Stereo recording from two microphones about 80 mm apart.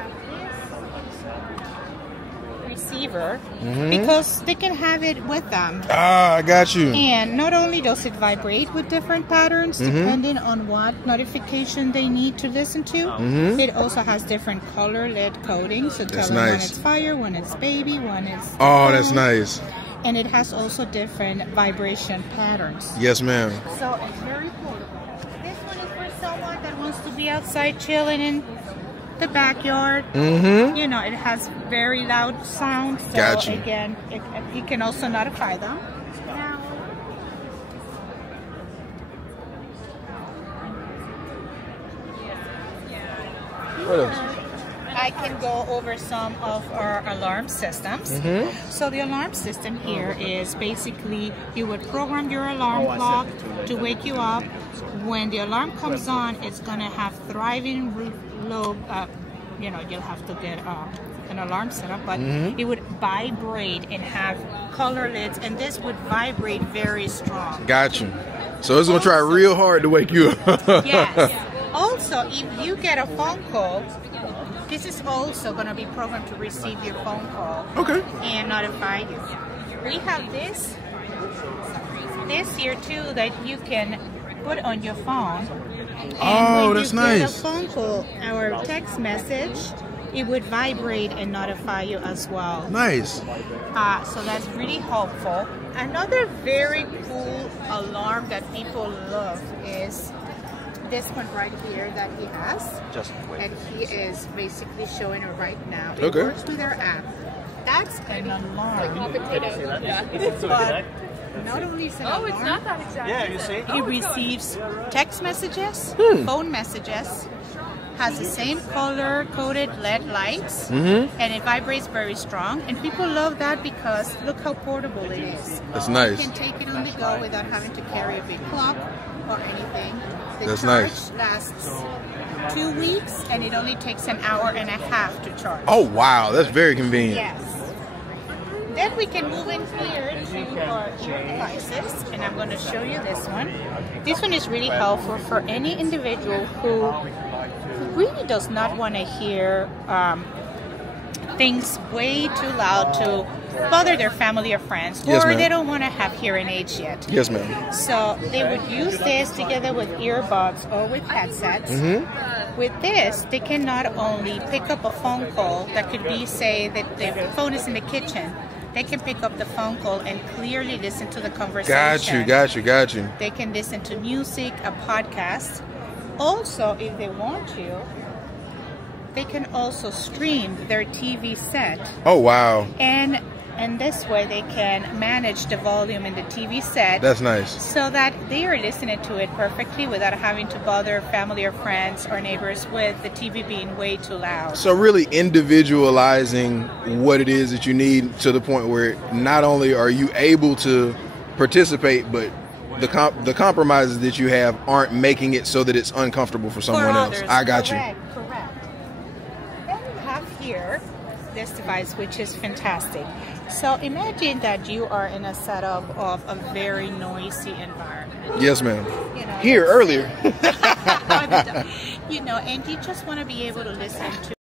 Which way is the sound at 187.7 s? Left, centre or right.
Centre.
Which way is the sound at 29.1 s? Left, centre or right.
Left.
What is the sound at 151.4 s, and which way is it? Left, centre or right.
A woman's voice, centre.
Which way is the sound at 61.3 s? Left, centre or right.
Centre.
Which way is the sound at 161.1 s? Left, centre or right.
Right.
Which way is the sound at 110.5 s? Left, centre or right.
Left.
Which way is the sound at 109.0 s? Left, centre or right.
Centre.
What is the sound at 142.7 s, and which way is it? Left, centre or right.
Speech, left.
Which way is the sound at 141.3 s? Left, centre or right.
Centre.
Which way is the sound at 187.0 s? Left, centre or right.
Centre.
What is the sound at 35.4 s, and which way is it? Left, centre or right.
Speech, right.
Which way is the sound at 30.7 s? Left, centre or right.
Left.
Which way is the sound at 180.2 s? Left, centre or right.
Centre.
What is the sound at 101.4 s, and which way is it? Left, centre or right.
Speech, left.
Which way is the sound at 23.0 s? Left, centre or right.
Centre.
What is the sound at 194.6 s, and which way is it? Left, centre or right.
A man's voice, centre.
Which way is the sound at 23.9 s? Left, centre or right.
Right.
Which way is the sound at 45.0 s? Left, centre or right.
Centre.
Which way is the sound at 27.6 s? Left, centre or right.
Centre.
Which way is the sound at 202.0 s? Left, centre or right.
Centre.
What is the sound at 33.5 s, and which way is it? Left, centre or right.
A woman's voice, left.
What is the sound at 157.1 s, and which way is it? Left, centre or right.
A woman's voice, centre.